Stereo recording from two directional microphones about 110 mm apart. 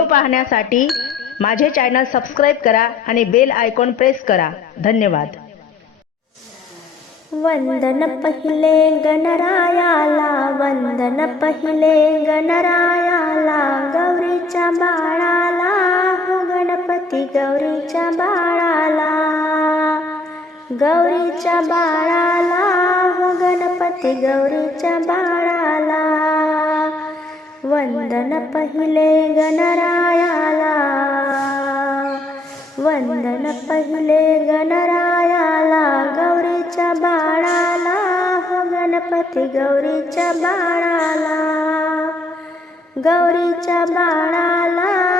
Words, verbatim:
पाहण्यासाठी माझे channel subscribe करा आणि बेल आयकॉन प्रेस करा। धन्यवाद। वंदन पहिले गणरायाला, वंदन पहिले गणरायाला, गौरीच्या बाळाला हो गणपती गौरीच्या बाळाला, गौरीच्या बाळाला हो गणपती गौरीच्या बाळाला। वंदन पहिले गणरायाला, वंदन पहिले गणरायाला, गौरीच्या बाळाला हो गणपती गौरीच्या बाळाला, गौरीच्या बाळाला।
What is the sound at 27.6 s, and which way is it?
A woman's voice, 25° left (ahead or behind).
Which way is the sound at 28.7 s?
35° left (ahead or behind).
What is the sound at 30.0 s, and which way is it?
Music, 25° left (ahead or behind).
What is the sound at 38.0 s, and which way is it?
Music, 30° left (ahead or behind).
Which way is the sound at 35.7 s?
35° left (ahead or behind).